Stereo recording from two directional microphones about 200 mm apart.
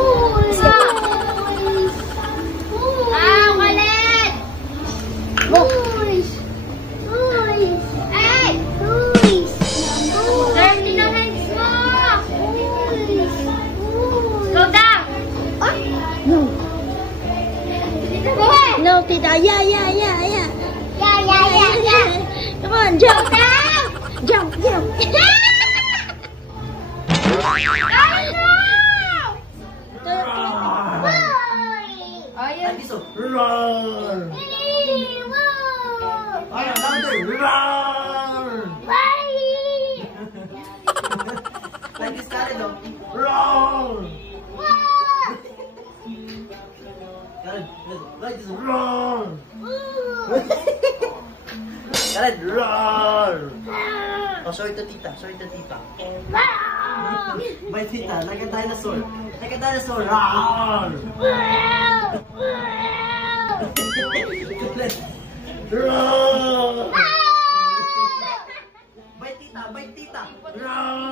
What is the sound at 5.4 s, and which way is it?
Babbling, 5° left (ahead or behind).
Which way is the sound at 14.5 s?
5° left (ahead or behind).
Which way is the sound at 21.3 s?
5° left (ahead or behind).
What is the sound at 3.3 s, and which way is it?
Child singing, 5° left (ahead or behind).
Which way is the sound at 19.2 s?
20° left (ahead or behind).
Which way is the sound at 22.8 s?
5° left (ahead or behind).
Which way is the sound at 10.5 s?
15° left (ahead or behind).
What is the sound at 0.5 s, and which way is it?
Baby cry, 5° left (ahead or behind).